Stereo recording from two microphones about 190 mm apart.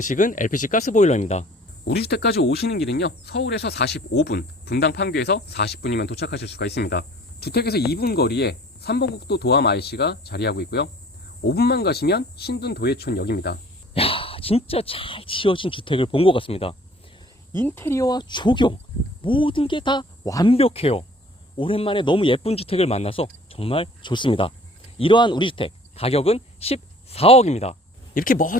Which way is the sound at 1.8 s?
60° left (ahead or behind).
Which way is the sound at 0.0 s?
45° left (ahead or behind).